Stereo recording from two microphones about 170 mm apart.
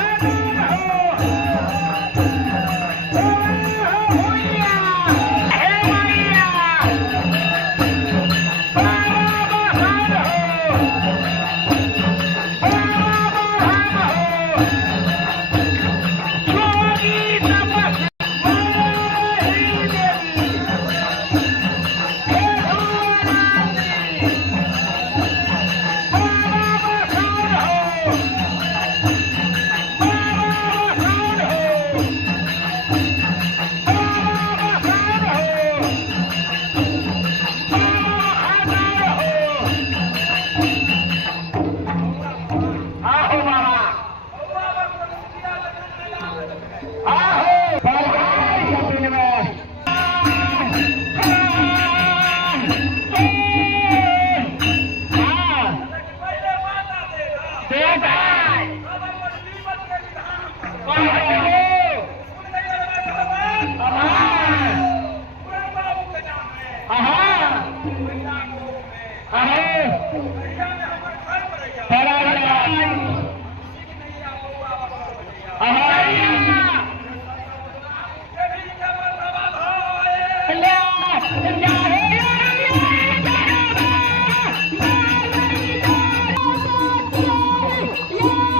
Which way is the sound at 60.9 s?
60° right (ahead or behind).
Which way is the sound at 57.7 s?
55° right (ahead or behind).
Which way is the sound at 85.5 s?
70° right (ahead or behind).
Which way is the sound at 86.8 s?
30° right (ahead or behind).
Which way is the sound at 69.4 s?
65° right (ahead or behind).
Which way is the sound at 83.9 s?
40° right (ahead or behind).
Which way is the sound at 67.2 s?
70° right (ahead or behind).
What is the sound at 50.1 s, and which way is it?
Music, 70° right (ahead or behind).